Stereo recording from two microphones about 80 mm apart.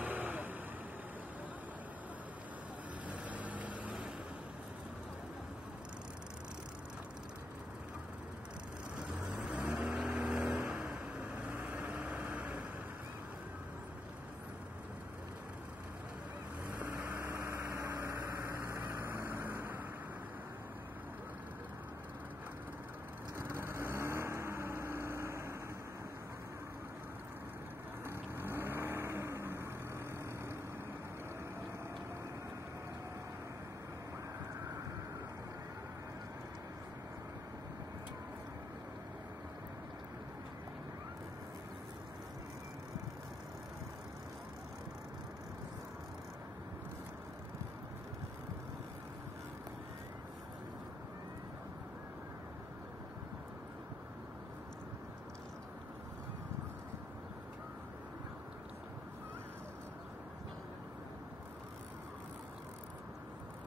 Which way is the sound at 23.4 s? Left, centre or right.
Right.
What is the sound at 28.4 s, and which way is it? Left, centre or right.
Vehicle, right.